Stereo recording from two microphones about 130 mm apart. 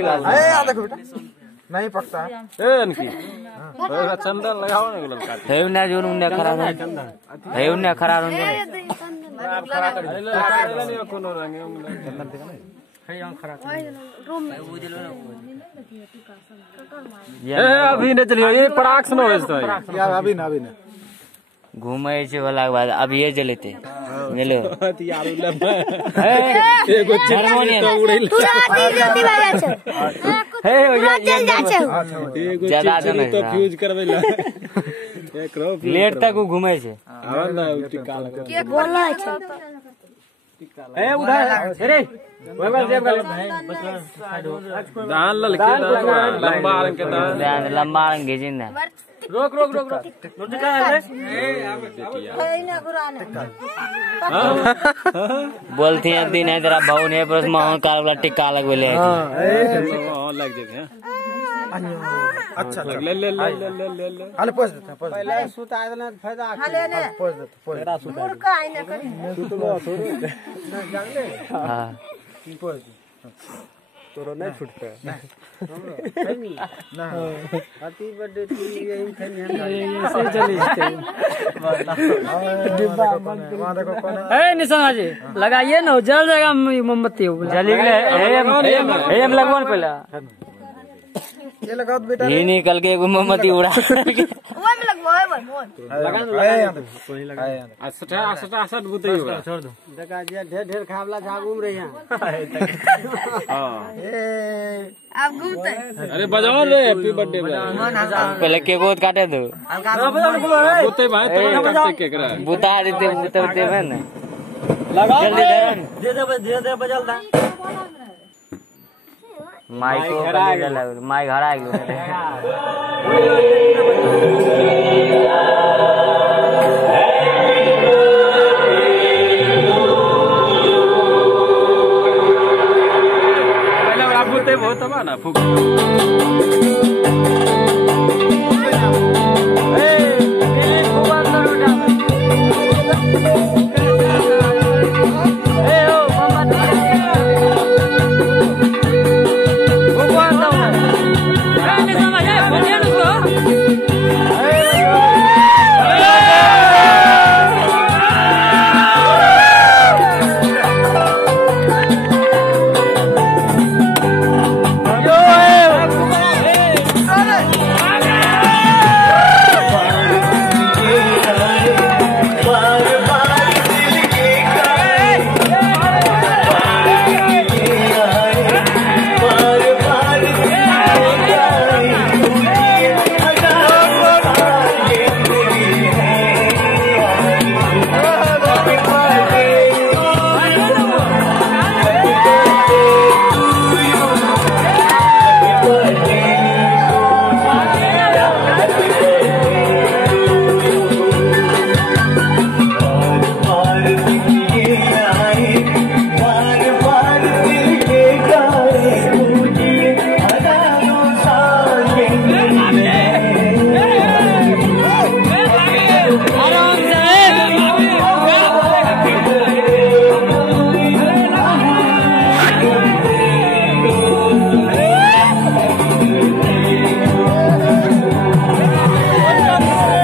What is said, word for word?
देखो बेटा नहीं पकता है चंदन लगाओ ना है ना जो उन्हें खराब है उन्हें खराब होंगे आप खराब कर नहीं कोनो रंग है यहां खराब रूम में वो जलो ना ये अभी न चलियो ये पराग सुनो इसको यार अभी ना अभी ना घूमे छे वाला के बाद अब ये जलेते मिलो यार एगो हारमोनियम पूरा दिल लाया छे हे ज्यादा तो फ्यूज करबे ला एकरो लेट तक घूमे छे हां ना टिका लगा के बोला छे ए उधर रे ओए बस जेब कर दान ललके लंबा रंग के दान लंबा रंग घेजिन ना रोक रोक रोक रोक टिका है ए ना कुरान बोलती है दिन है तेरा भाव ने पर मोहन कार वाला टिका लगवे ले हां मोहन लग जेते हैं अच्छा ले ले ले ले ले ले अरे पोस देता पोस पहले सुता देना फायदा पोस देता पोस तेरा सुता मुड़का आई ना करी सुतलो थोड़ी ना जागले हां पोस तोरो नहीं छूटता ना ना हैप्पी बर्थडे टू यू यही खाने ऐसे चली डिब्बा वहां देखो कौन है ए निशान जी लगाइए ना जल जाएगा मोमबत्ती जली गले ए हम लगवान पहला ये लगाओ बेटा ये निकल के मोमबत्ती उड़ा वो में लगवाओ मोहन लगा दो कोई लगा असटा असटा असट बुतई होगा छोड़ दो देखा जी ढेर ढेर खावला जा घूम रहे हैं हां ए आप घूमते अरे बजाओ रे हैप्पी बर्थडे पहले केक बहुत काटे दो बुतई भाई तो काटे केक रहा बुता देते बुता देते है ना लगा जल्दी दे दे दे दे बजल दा माइक को माइक हरा गयो पहले आप बोलते बहुत बा ना फुक ए दिल्ली फुक अंदर उठा ए ओ मम्मा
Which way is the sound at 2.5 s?
30° left (ahead or behind).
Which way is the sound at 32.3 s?
35° right (ahead or behind).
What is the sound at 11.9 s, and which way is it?
Speech, 10° right (ahead or behind).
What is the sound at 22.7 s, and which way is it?
Speech, 65° right (ahead or behind).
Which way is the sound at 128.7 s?
Centre (ahead or behind).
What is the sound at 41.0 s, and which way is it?
Speech, 35° right (ahead or behind).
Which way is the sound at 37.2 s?
25° right (ahead or behind).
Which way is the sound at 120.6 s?
20° right (ahead or behind).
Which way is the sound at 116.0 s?
25° right (ahead or behind).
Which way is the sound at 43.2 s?
20° right (ahead or behind).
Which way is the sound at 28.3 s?
5° right (ahead or behind).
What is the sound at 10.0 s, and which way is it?
Speech, 35° left (ahead or behind).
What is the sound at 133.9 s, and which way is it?
Chatter, 15° left (ahead or behind).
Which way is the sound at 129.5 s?
10° right (ahead or behind).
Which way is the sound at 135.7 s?
5° right (ahead or behind).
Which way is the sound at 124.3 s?
10° right (ahead or behind).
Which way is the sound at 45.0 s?
10° right (ahead or behind).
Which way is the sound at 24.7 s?
25° right (ahead or behind).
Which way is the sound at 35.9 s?
60° right (ahead or behind).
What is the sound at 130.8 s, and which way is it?
Music, 15° left (ahead or behind).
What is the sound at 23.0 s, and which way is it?
Speech, 40° right (ahead or behind).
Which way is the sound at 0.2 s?
25° right (ahead or behind).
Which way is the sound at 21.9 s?
30° right (ahead or behind).